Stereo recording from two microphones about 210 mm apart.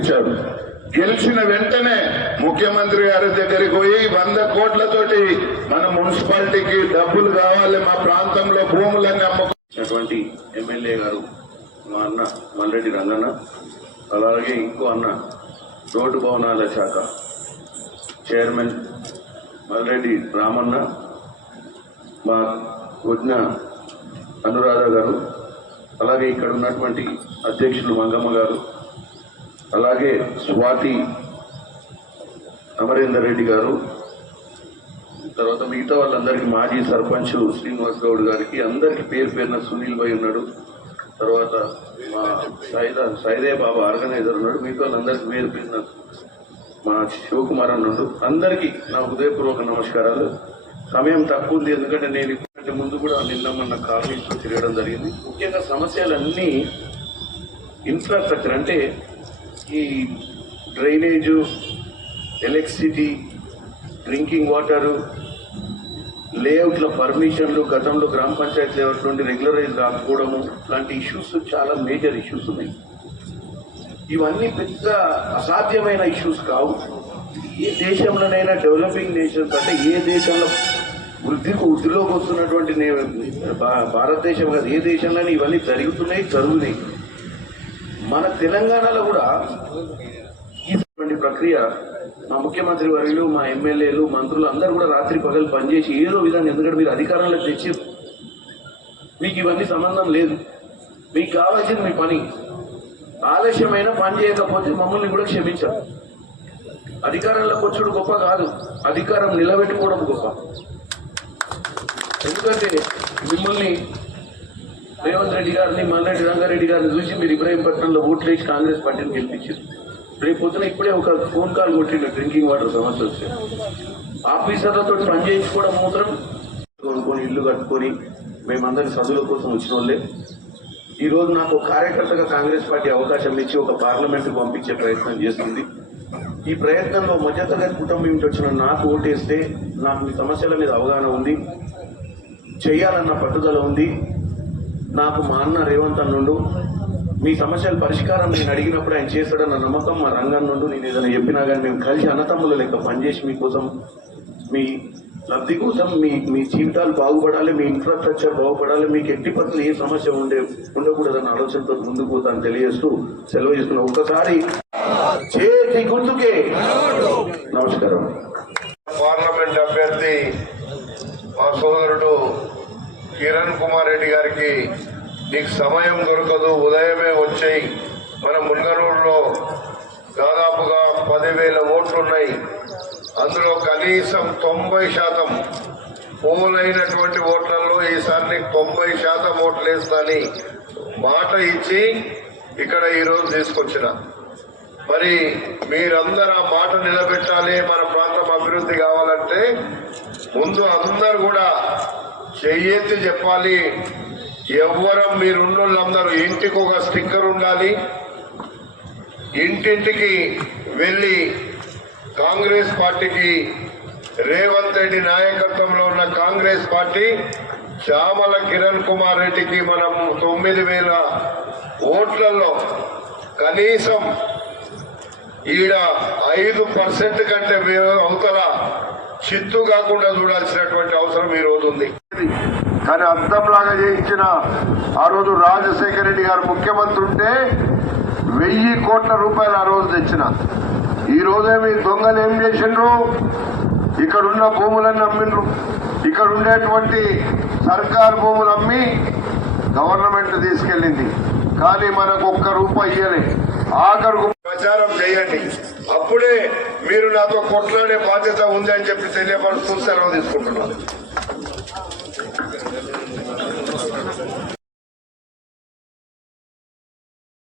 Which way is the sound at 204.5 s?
55° right (ahead or behind).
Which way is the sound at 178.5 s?
50° right (ahead or behind).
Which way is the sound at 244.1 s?
10° right (ahead or behind).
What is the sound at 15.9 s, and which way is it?
A man's voice, 55° right (ahead or behind).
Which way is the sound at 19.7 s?
60° right (ahead or behind).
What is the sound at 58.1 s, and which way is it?
A man's voice, 55° right (ahead or behind).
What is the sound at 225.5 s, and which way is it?
A man's voice, 55° right (ahead or behind).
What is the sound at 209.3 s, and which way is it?
A man's voice, 55° right (ahead or behind).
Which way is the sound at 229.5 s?
55° right (ahead or behind).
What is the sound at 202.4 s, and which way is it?
A man's voice, 55° right (ahead or behind).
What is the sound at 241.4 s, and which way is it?
A man's voice, 10° right (ahead or behind).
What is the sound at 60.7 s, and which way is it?
A man's voice, 55° right (ahead or behind).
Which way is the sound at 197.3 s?
50° right (ahead or behind).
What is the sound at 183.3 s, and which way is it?
A man's voice, 50° right (ahead or behind).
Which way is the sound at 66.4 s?
55° right (ahead or behind).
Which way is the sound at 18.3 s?
55° right (ahead or behind).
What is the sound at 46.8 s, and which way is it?
A man's voice, 55° right (ahead or behind).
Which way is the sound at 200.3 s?
60° right (ahead or behind).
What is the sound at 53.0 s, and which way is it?
A man's voice, 55° right (ahead or behind).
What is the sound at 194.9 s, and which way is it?
A man's voice, 50° right (ahead or behind).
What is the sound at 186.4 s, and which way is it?
A man's voice, 55° right (ahead or behind).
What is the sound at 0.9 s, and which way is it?
A man's voice, 55° right (ahead or behind).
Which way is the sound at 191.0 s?
50° right (ahead or behind).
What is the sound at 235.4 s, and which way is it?
A man's voice, 10° right (ahead or behind).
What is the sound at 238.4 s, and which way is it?
A man's voice, 10° right (ahead or behind).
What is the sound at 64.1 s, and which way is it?
A man's voice, 50° right (ahead or behind).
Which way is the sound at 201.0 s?
55° right (ahead or behind).